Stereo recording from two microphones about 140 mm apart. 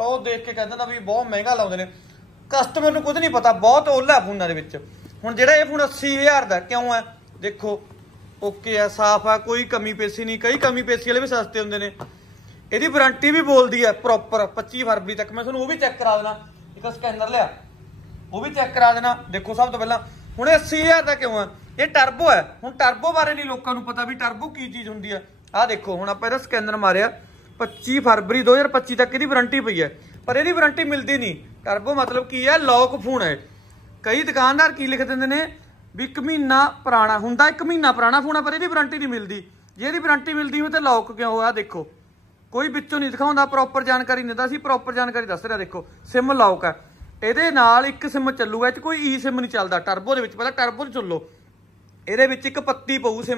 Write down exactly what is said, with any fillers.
ਉਹ ਦੇਖ ਕੇ ਕਹਿ ਦਿੰਦਾ ਵੀ ਬਹੁਤ ਮਹਿੰਗਾ ਲਾਉਂਦੇ ਨੇ। ਕਸਟਮਰ ਨੂੰ ਕੁਝ ਨਹੀਂ ਪਤਾ, ਬਹੁਤ ਓਲਾ ਫੋਨਾਂ ਦੇ ਵਿੱਚ। ਹੁਣ ਜਿਹੜਾ ਇਹ ਫੋਨ अस्सी हज़ार ਦਾ ਕਿਉਂ ਹੈ, ਦੇਖੋ ਓਕੇ ਹੈ, ਸਾਫ਼ ਹੈ, ਕੋਈ ਕਮੀ ਪੇਸ਼ੀ ਨਹੀਂ। ਕਈ ਕਮੀ ਪੇਸ਼ੀ ਵਾਲੇ ਵੀ ਸਸਤੇ ਹੁੰਦੇ ਨੇ। ਇਹਦੀ ਵਾਰੰਟੀ ਵੀ ਬੋਲਦੀ ਹੈ ਪ੍ਰੋਪਰ पच्चीस फरवरी तक। मैं ਤੁਹਾਨੂੰ ਉਹ ਵੀ ਚੈੱਕ ਕਰਾ ਦੇਣਾ, ਇੱਕ ਸਕੈਨਰ ਲਿਆ ਉਹ ਵੀ ਚੈੱਕ ਕਰਾ ਦੇਣਾ। ਦੇਖੋ ਸਭ ਤੋਂ ਪਹਿਲਾਂ ਹੁਣ ਇਹ अस्सी हज़ार ਦਾ ਕਿਉਂ ਹੈ, ਇਹ ਟਰਬੋ ਹੈ। ਹੁਣ ਟਰਬੋ ਬਾਰੇ ਨਹੀਂ ਲੋਕਾਂ ਨੂੰ ਪਤਾ ਵੀ ਟਰਬੋ ਕੀ ਚੀਜ਼ ਹੁੰਦੀ ਹੈ। ਆਹ ਦੇਖੋ ਹੁਣ ਆਪਾਂ ਇਹਦਾ ਸਕੈਨਰ ਮਾਰਿਆ, पच्चीस फरवरी दो हज़ार पच्चीस तक ਇਹਦੀ ਵਾਰੰਟੀ ਪਈ ਹੈ, ਪਰ ਇਹਦੀ ਵਾਰੰਟੀ ਮਿਲਦੀ ਨਹੀਂ। ਟਰਬੋ मतलब ਕੀ ਹੈ, लॉक फोन है। कई दुकानदार की लिख देंगे ने भी एक महीना पुराना हुंदा, एक महीना पुराना फोन है, पर ਇਹਦੀ वारंटी नहीं मिलती। जे ਇਹਦੀ वारंटी मिलती हो तो लॉक क्यों होया, देखो कोई विचों नहीं दिखाउंदा, प्रॉपर जानकारी नहीं दिंदा। असीं प्रॉपर जानकारी दस रहे। देखो सिम लॉक है, ਇਹਦੇ ਨਾਲ ਇੱਕ सिम ਚੱਲੂਗਾ, ਇਹ 'ਚ कोई ई सिम नहीं चलदा टर्बो ਦੇ ਵਿੱਚ। ਪਹਿਲਾਂ टर्बो 'ਚ ਚੱਲੋ, ਇਹਦੇ ਵਿੱਚ ਇੱਕ ਪੱਤੀ ਪਊ सिम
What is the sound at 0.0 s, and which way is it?
A man's voice, 35° left (ahead or behind).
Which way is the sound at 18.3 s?
45° left (ahead or behind).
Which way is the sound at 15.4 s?
45° left (ahead or behind).